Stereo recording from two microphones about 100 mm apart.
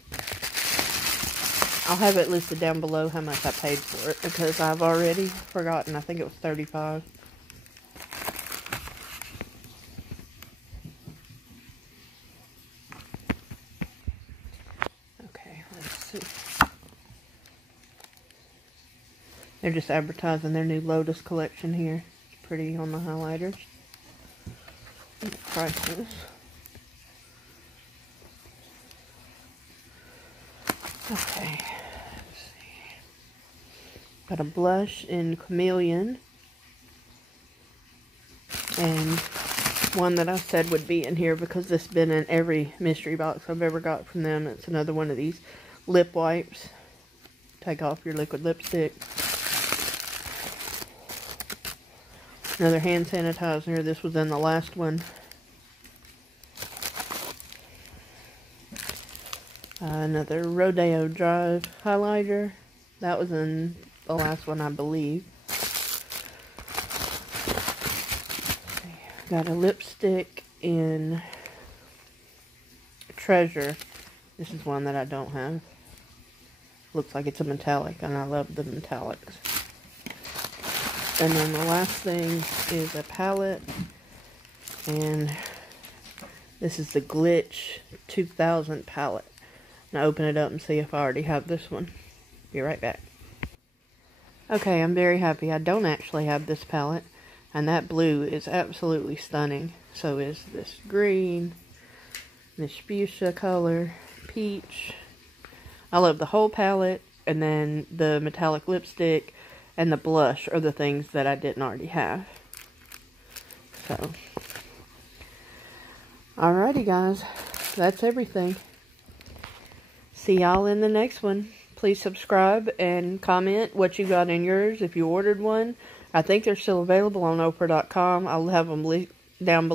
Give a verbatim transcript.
I'll have it listed down below how much I paid for it, because I've already forgotten. I think it was thirty-five dollars. Okay, let's see. They're just advertising their new Lotus collection here. It's pretty on the highlighters. And the prices. Okay, let's see. Got a blush in Chameleon. And one that I said would be in here because this has been in every mystery box I've ever got from them. It's another one of these lip wipes. Take off your liquid lipstick. Another hand sanitizer. This was in the last one. Uh, another Rodeo Drive highlighter. That was in the last one, I believe. Got a lipstick in Treasure. This is one that I don't have. Looks like it's a metallic, and I love the metallics. And then the last thing is a palette. And this is the Glitch two thousand palette. Now open it up and see if I already have this one. Be right back. Okay, I'm very happy. I don't actually have this palette. And that blue is absolutely stunning. So is this green, this fuchsia color, peach. I love the whole palette. And then the metallic lipstick and the blush are the things that I didn't already have. So, alrighty guys. That's everything. See y'all in the next one. Please subscribe and comment what you got in yours if you ordered one. I think they're still available on Oprah dot com. I'll have them linked down below.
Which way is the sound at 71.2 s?
25° right (ahead or behind).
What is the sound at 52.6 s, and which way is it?
Speech, 10° right (ahead or behind).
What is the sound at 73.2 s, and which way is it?
Speech, 10° right (ahead or behind).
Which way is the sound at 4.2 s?
5° right (ahead or behind).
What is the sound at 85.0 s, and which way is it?
Speech, 10° right (ahead or behind).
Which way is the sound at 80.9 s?
30° right (ahead or behind).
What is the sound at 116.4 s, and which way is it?
Speech, 30° right (ahead or behind).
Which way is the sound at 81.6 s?
25° right (ahead or behind).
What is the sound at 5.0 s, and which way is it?
Speech, 20° right (ahead or behind).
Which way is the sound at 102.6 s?
5° right (ahead or behind).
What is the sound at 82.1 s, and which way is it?
Speech, 40° right (ahead or behind).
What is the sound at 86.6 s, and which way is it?
Speech, 10° right (ahead or behind).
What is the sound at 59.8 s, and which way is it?
Speech, 5° right (ahead or behind).